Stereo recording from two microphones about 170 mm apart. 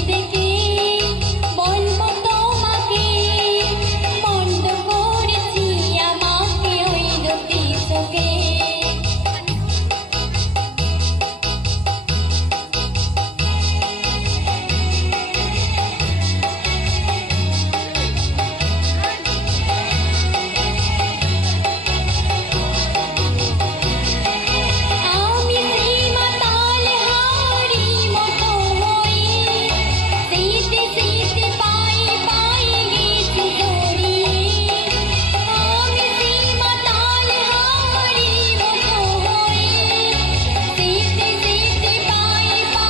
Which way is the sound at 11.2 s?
30° right (ahead or behind).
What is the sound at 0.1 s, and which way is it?
Music, 35° right (ahead or behind).